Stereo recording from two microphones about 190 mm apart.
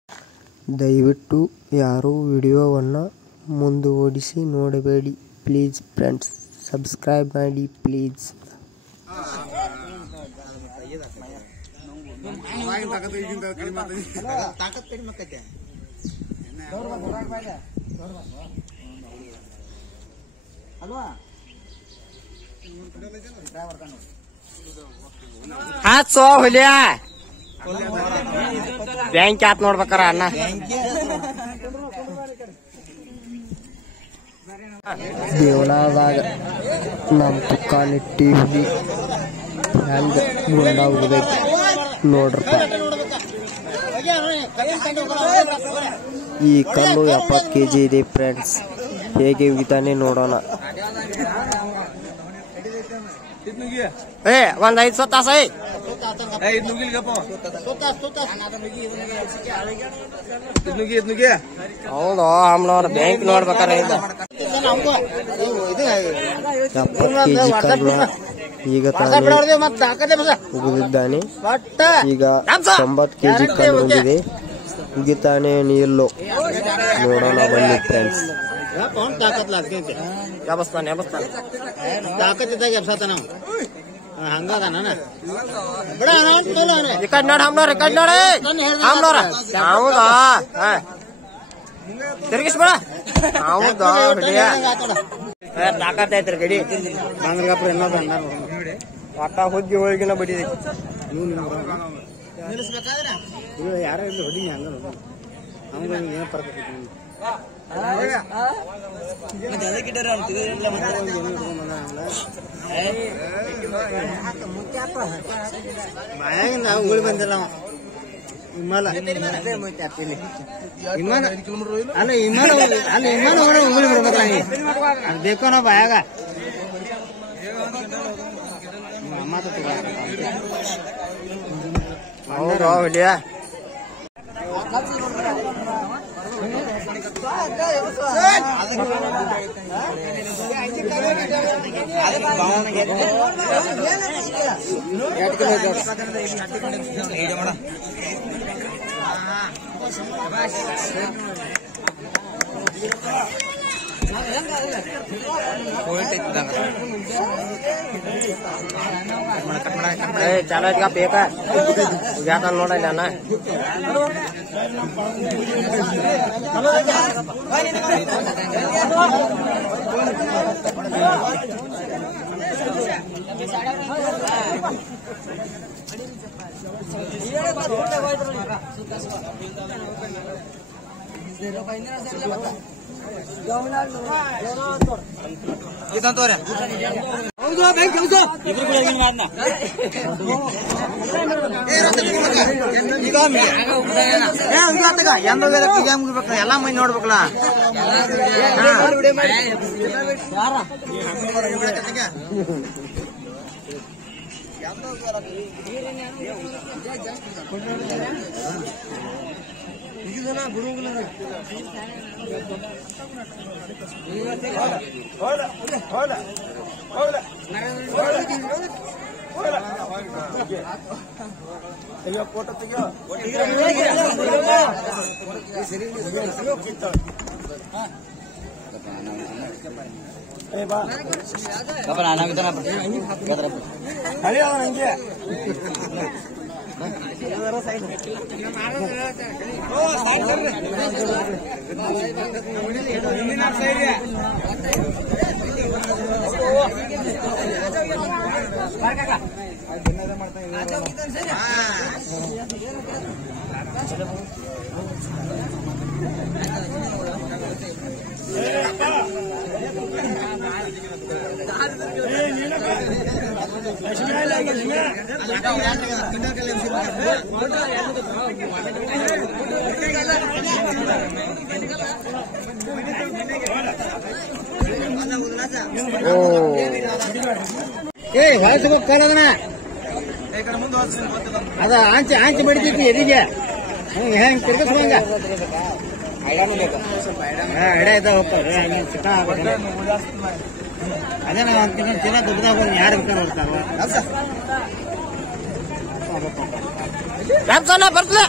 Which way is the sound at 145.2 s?
40° left (ahead or behind).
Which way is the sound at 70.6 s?
30° left (ahead or behind).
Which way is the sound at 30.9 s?
20° right (ahead or behind).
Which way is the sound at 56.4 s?
60° left (ahead or behind).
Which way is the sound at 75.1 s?
35° left (ahead or behind).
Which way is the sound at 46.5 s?
45° left (ahead or behind).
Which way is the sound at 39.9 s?
60° left (ahead or behind).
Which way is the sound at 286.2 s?
30° left (ahead or behind).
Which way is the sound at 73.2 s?
20° left (ahead or behind).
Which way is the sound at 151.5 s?
60° right (ahead or behind).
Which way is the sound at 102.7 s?
55° left (ahead or behind).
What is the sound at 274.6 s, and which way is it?
Chatter, 65° right (ahead or behind).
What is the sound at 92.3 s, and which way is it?
A man's voice, centre (ahead or behind).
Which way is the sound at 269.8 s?
60° right (ahead or behind).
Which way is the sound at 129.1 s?
45° left (ahead or behind).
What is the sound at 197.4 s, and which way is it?
A man's voice, 60° right (ahead or behind).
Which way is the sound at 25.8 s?
Centre (ahead or behind).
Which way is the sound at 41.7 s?
35° left (ahead or behind).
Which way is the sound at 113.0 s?
75° right (ahead or behind).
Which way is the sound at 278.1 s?
60° left (ahead or behind).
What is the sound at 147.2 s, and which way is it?
Speech, 35° right (ahead or behind).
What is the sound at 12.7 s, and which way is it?
A man's voice, 50° right (ahead or behind).